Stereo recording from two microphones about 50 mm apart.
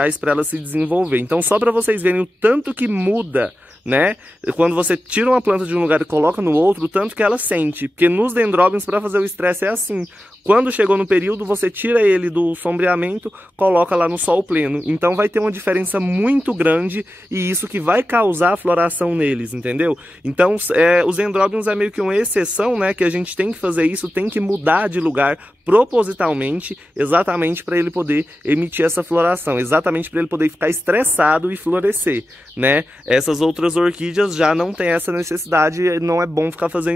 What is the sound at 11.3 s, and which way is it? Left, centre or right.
Speech, right.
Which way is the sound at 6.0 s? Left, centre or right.
Right.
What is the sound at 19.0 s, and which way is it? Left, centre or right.
Speech, right.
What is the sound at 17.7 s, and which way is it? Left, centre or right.
Speech, right.